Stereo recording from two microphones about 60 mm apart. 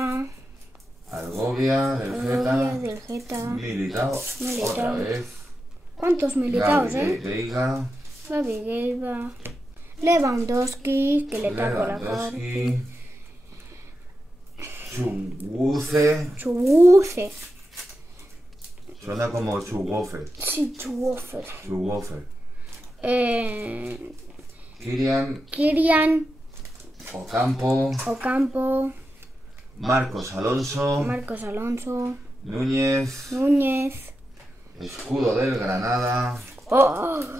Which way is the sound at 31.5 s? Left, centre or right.
Right.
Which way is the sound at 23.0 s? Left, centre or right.
Right.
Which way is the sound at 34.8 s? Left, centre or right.
Centre.